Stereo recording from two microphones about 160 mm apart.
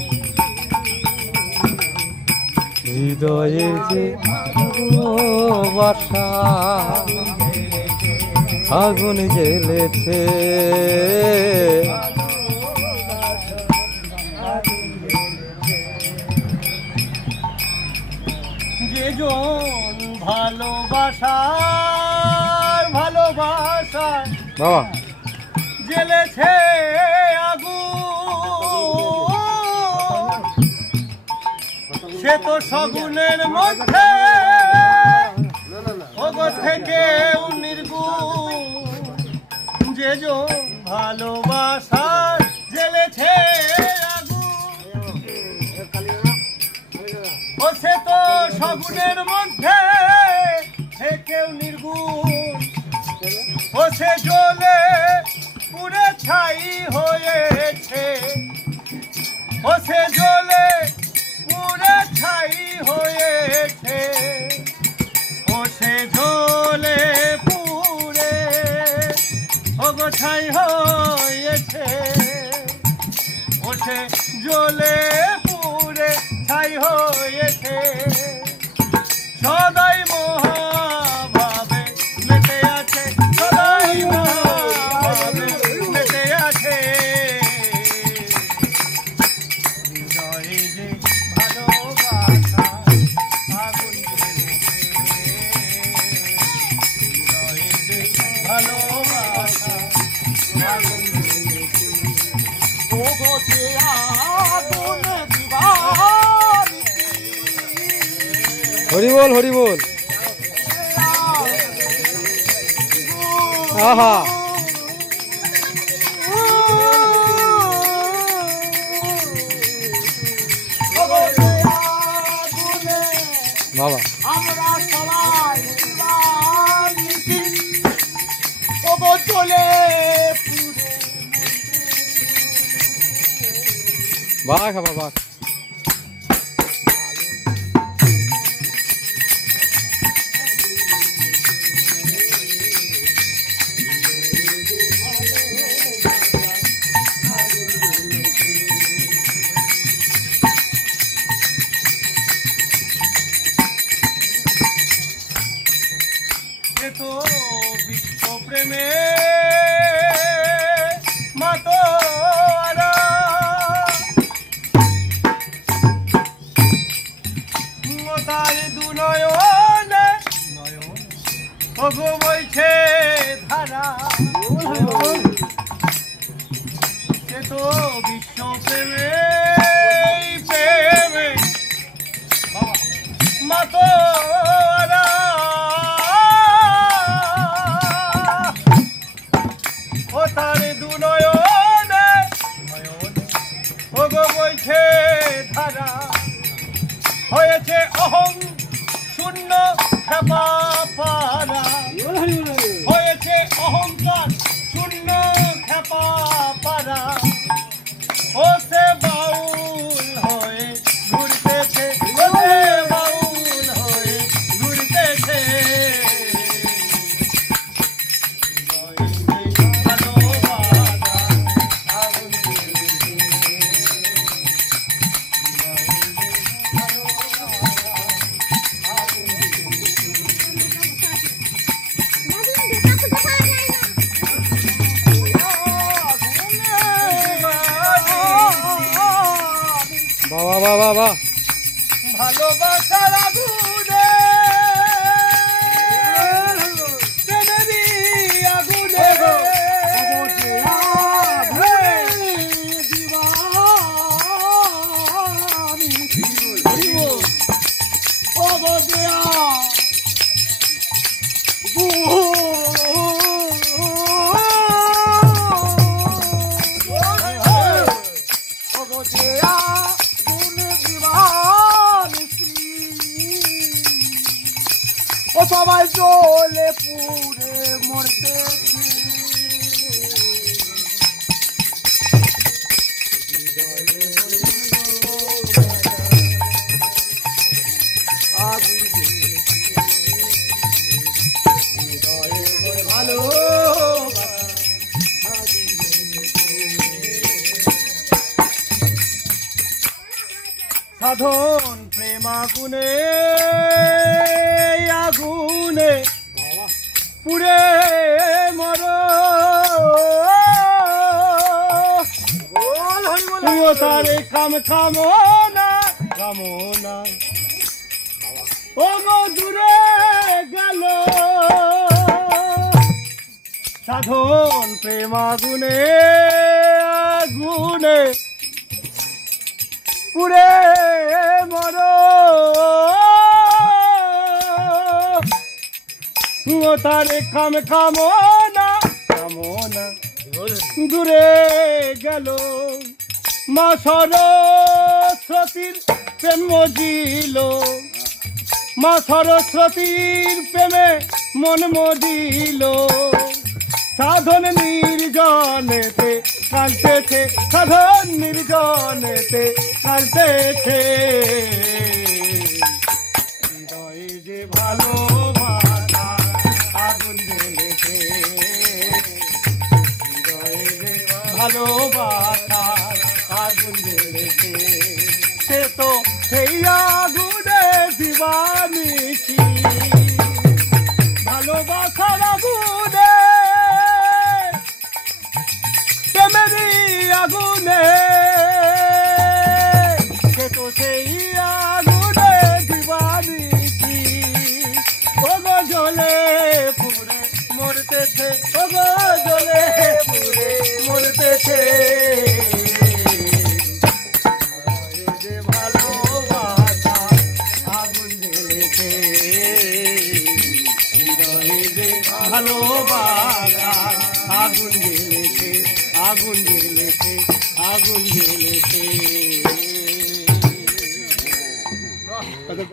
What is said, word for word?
হৃদয়ে যে ভালোবাসা আগুন জ্বেলেছে, যেজন ভালোবাসায় ভালোবাসায় বাবা জ্বেলেছে আগুন, সে তো সগুণের মধ্যে ওগো থেকে নির্গুণ। যেজন ভালোবাসায় জ্বেলেছে আগুন, ও সে তো সগুণের মধ্যে থেকেও নির্গুণ। ও সে জ্বলে পুড়ে ছাই হয়েছে, ও সে জ্বলে পুড়ে ছাই হয়েছে, ও সে জ্বলে পুড়ে ওগো ছাই হয়েছে, ও সে জ্বলে পুড়ে ছাই হয়েছে। সদাই মহাভাবে মেতে আছে, সদাই মহাভাবে মেতে আছে, হৃদয়ে যে ভালোবাসা আগুন জ্বেলেছে, হৃদয়ে যে ভালোবাসা আগুন জ্বেলেছে। ও গো যে আগুন হরি বল হরি বল, আহা বাবা আমরা সবাই ওগো চলে বাঘ বাবা বাঘ তো বিশ্ব প্রেমে মাতোয়ারা, তার দু নয়নে ওগো বইছে ধারা, সে তো বিশ্ব প্রেমে প্রেমে মাতোয়ারা, ও তার দু নয়নে ওগো বইছে ধারা, হয়েছে অহং শূন্য খেপা পারা, হয়েছে অহংকার শূন্য খেপা পারা, ও সে বাউল হয়ে ঘুরতেছে, ও সে বাউল হয়ে ঘুরতেছে। বাবা বাবা বাবা ভালোবাসার আগুনে প্রেমেরই আগুনে ও সবাই চলে পুরে মরতে ভালো সাধন প্রেম আগুনে আগুনে পুরে মর তারে খাম খামো না খামো না ও গো দূরে গেল সাধন প্রেম আগুনে আগুনে পুরে মর তারে খাম খামো না খামো না দূরে গেল মা সরস্বতীর প্রেম মজিল মা সরস্বতীর প্রেমে মন মজিল সাধন নির্জনেতে কাঁদতেছে সাধন নির্জনেতে কাঁদতেছে হৃদয়ে যে ভালোবাসা আগুন জ্বলেছে হৃদয়ে যে ভালোবাসা আগুন জ্বলেছে সে তো সেই আগুনে দিবানিশি ভালোবাসার আগুনে প্রেমেরই আগুনে সে তো সেই আগুনে দিবানিশি ওগো জ্বলে পুরে মরতেছে ওগো জ্বলে পুরে মরতেছে যে ভালোবাসা আগুন জ্বলেছে হৃদয়ে যে ভালোবাসা আগুন জ্বলেছে আগুন জ্বলেছে আগুন জ্বলেছে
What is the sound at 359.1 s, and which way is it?
Music, 10° left (ahead or behind).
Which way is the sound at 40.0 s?
5° left (ahead or behind).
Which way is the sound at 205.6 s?
45° left (ahead or behind).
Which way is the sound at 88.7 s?
5° left (ahead or behind).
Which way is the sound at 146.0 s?
45° left (ahead or behind).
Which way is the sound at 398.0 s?
15° left (ahead or behind).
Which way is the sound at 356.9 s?
35° left (ahead or behind).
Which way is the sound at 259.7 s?
35° left (ahead or behind).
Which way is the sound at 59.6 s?
Centre (ahead or behind).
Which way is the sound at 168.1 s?
Centre (ahead or behind).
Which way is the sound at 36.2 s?
5° left (ahead or behind).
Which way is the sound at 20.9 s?
10° left (ahead or behind).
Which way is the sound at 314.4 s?
55° left (ahead or behind).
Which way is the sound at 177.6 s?
5° right (ahead or behind).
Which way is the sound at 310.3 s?
15° left (ahead or behind).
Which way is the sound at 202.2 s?
40° left (ahead or behind).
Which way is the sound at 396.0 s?
30° left (ahead or behind).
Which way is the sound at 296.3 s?
10° right (ahead or behind).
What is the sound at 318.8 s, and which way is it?
Music, 45° left (ahead or behind).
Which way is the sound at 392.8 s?
10° left (ahead or behind).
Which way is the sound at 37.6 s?
5° left (ahead or behind).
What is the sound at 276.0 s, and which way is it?
Music, 30° right (ahead or behind).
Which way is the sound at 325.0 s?
15° left (ahead or behind).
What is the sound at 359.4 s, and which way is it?
Jingle bell, 10° right (ahead or behind).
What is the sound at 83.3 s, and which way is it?
Music, 5° left (ahead or behind).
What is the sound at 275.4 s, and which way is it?
Jingle bell, 15° right (ahead or behind).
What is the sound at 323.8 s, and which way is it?
Music, 40° left (ahead or behind).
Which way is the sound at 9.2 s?
20° left (ahead or behind).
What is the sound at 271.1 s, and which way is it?
Music, 20° right (ahead or behind).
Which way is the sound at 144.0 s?
60° left (ahead or behind).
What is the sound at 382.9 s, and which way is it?
Music, 30° left (ahead or behind).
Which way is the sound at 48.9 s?
5° right (ahead or behind).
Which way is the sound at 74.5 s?
Centre (ahead or behind).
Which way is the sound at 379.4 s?
30° right (ahead or behind).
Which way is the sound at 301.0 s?
15° left (ahead or behind).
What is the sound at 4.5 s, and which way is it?
Music, 20° left (ahead or behind).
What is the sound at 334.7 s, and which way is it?
Music, 45° left (ahead or behind).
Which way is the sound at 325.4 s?
Centre (ahead or behind).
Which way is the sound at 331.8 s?
20° left (ahead or behind).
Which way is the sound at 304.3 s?
20° right (ahead or behind).